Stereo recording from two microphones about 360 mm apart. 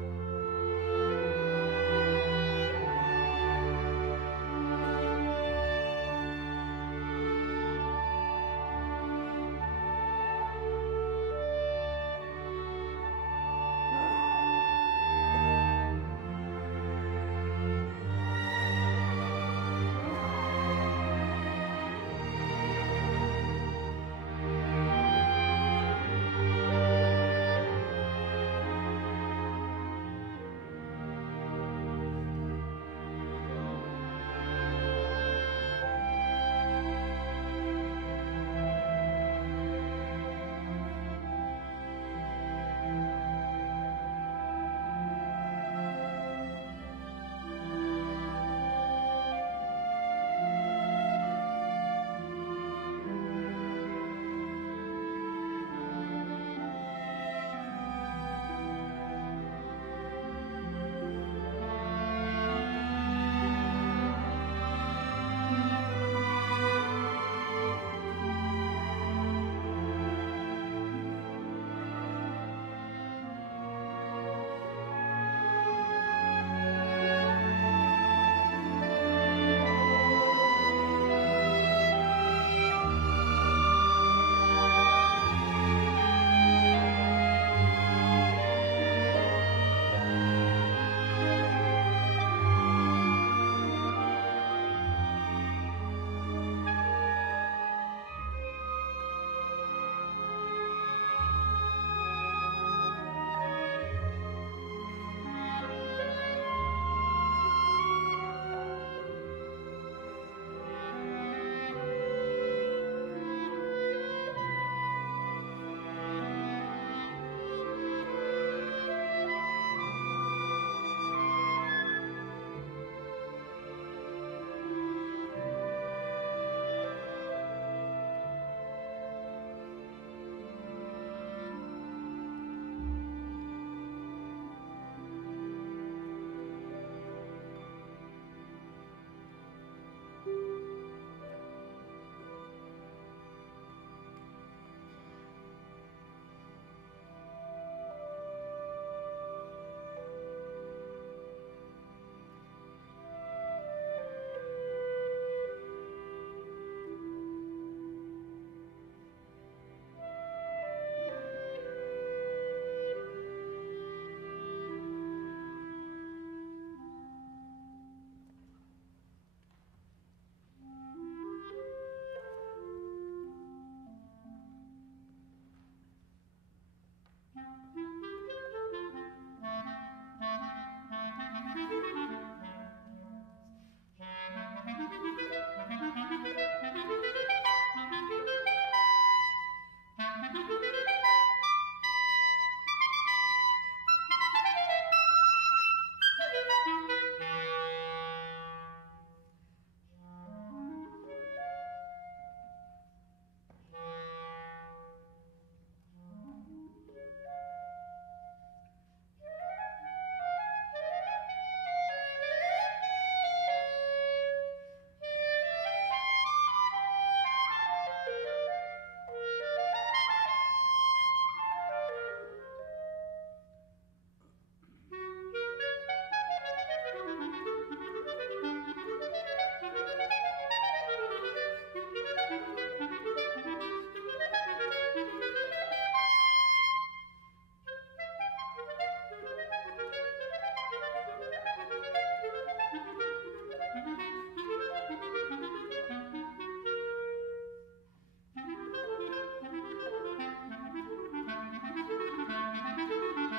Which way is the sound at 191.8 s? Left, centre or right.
Left.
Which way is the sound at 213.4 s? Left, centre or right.
Centre.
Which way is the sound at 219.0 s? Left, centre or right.
Centre.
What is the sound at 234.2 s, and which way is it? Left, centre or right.
Clarinet, left.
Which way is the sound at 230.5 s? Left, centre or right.
Left.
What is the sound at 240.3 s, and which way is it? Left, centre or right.
Clarinet, left.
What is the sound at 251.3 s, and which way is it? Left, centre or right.
Clarinet, left.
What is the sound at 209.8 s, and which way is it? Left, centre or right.
Clarinet, left.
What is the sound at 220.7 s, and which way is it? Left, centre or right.
Music, centre.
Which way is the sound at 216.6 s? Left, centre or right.
Centre.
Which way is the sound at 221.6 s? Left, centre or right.
Centre.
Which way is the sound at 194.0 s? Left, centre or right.
Left.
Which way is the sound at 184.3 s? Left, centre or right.
Left.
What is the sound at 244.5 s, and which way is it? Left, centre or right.
Clarinet, left.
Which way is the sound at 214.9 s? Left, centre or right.
Left.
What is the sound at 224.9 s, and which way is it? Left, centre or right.
Clarinet, left.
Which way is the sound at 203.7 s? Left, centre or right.
Left.